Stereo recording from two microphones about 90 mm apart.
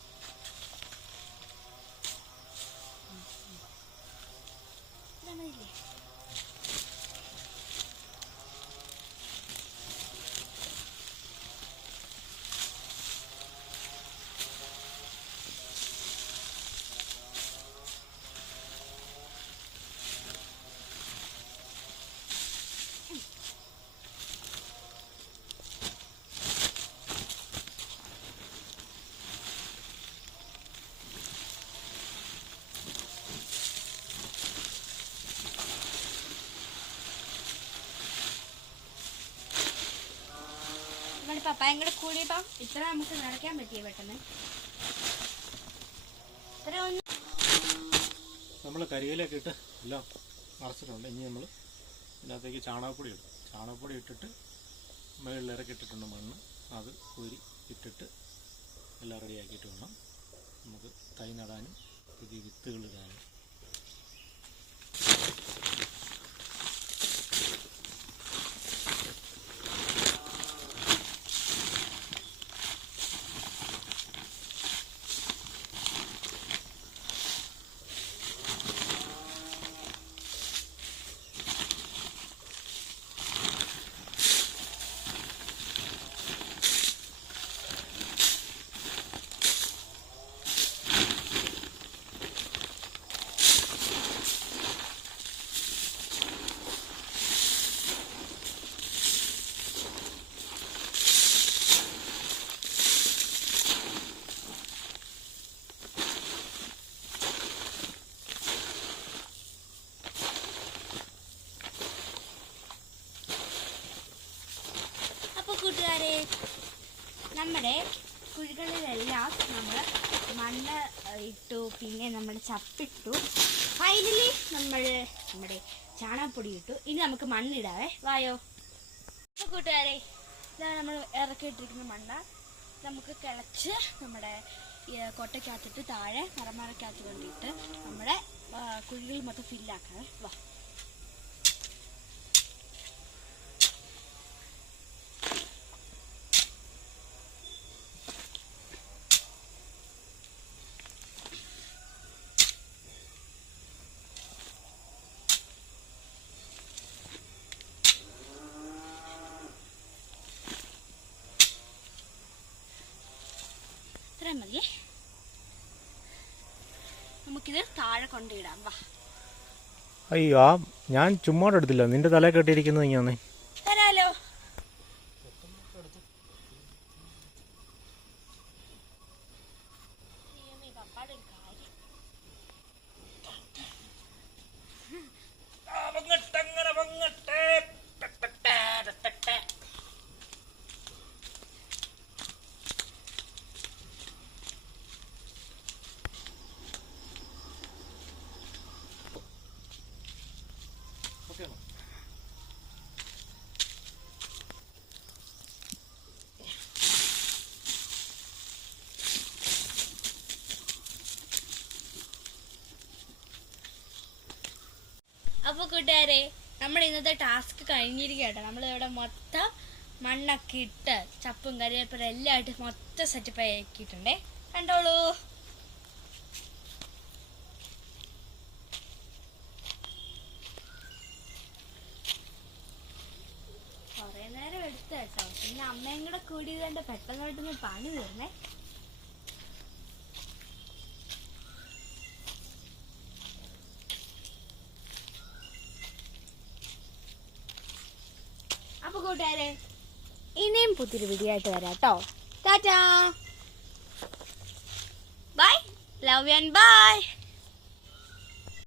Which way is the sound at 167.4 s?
20° right (ahead or behind).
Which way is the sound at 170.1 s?
5° left (ahead or behind).